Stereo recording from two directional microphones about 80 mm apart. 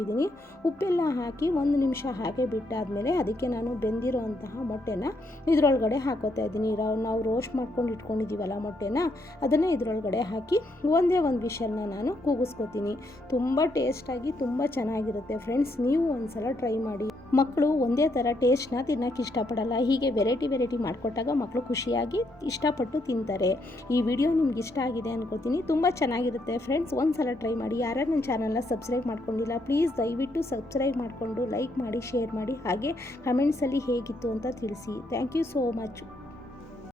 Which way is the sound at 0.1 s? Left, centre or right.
Left.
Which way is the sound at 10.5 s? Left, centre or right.
Left.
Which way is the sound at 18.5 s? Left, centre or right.
Left.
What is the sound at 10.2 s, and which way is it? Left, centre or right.
Music, left.